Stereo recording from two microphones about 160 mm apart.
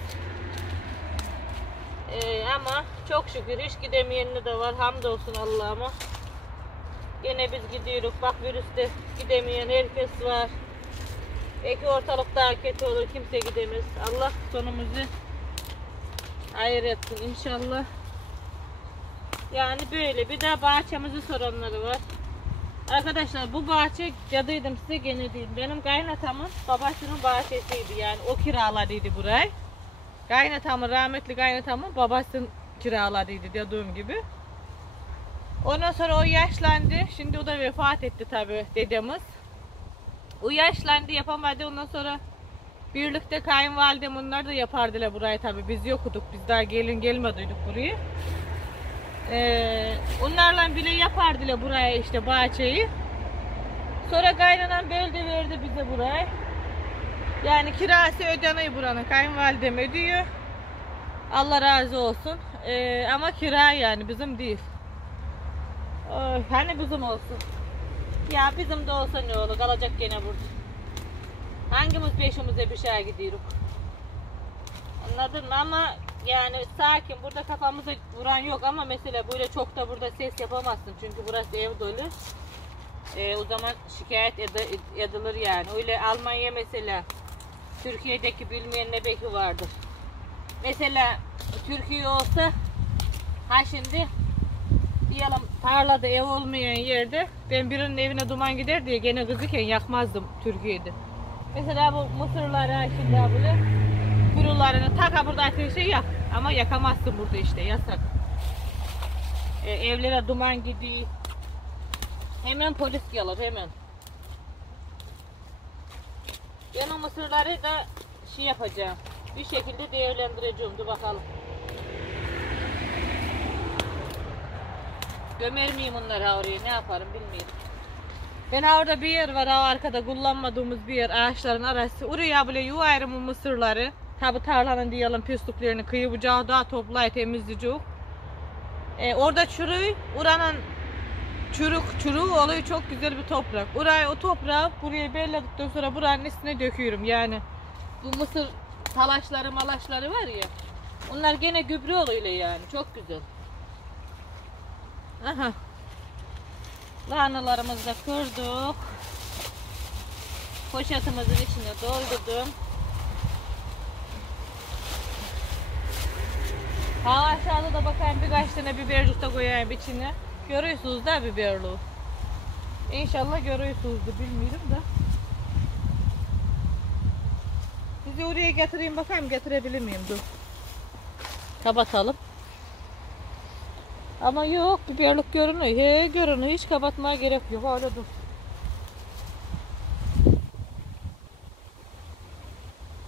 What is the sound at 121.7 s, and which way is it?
Vehicle, 50° right (ahead or behind).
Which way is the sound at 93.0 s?
20° right (ahead or behind).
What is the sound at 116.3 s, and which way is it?
Speech, 30° right (ahead or behind).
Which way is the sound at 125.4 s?
30° right (ahead or behind).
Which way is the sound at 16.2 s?
5° left (ahead or behind).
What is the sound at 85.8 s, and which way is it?
Speech, 15° right (ahead or behind).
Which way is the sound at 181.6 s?
40° left (ahead or behind).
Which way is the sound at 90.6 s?
20° right (ahead or behind).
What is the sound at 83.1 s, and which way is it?
Speech, 15° right (ahead or behind).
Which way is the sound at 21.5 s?
5° left (ahead or behind).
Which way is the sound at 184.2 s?
20° left (ahead or behind).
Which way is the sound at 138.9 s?
Centre (ahead or behind).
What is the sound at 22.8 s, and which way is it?
Speech, 5° left (ahead or behind).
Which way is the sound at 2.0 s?
Centre (ahead or behind).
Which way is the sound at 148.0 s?
30° right (ahead or behind).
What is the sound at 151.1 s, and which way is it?
Speech, 25° right (ahead or behind).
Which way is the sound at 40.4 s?
5° right (ahead or behind).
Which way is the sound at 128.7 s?
10° right (ahead or behind).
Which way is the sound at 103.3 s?
60° right (ahead or behind).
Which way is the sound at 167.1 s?
Centre (ahead or behind).